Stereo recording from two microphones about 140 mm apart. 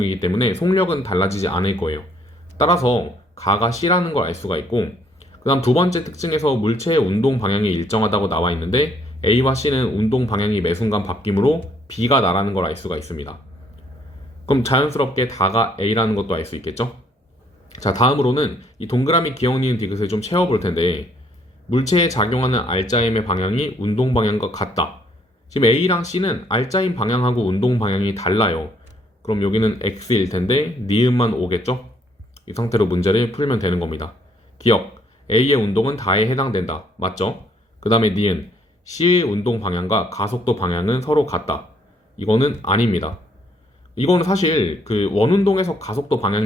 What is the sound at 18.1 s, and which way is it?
Speech, 45° left (ahead or behind).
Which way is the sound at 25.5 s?
45° left (ahead or behind).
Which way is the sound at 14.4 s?
40° left (ahead or behind).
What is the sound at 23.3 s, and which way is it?
Speech, 50° left (ahead or behind).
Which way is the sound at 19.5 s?
25° left (ahead or behind).